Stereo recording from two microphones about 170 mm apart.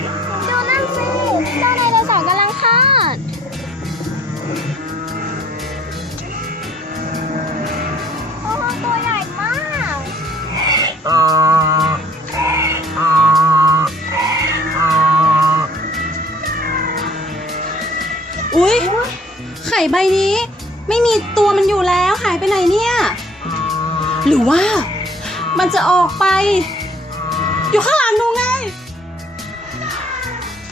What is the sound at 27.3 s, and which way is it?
Music, 5° left (ahead or behind).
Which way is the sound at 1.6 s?
20° right (ahead or behind).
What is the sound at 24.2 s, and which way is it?
Speech, 5° left (ahead or behind).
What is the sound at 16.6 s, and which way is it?
Music, 60° right (ahead or behind).